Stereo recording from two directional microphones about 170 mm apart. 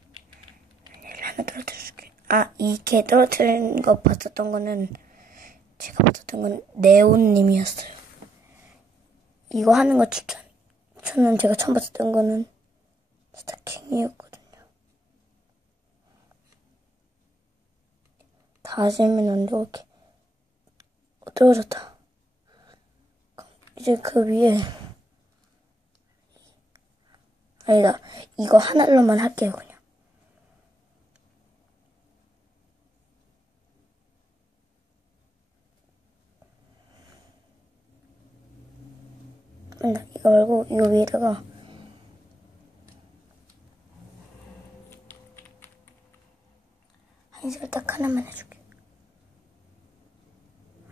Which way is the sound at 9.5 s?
Centre (ahead or behind).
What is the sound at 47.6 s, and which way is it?
Whispering, 10° right (ahead or behind).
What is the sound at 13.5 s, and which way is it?
Whispering, 15° right (ahead or behind).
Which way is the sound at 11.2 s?
15° right (ahead or behind).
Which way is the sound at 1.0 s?
60° right (ahead or behind).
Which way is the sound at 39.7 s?
20° right (ahead or behind).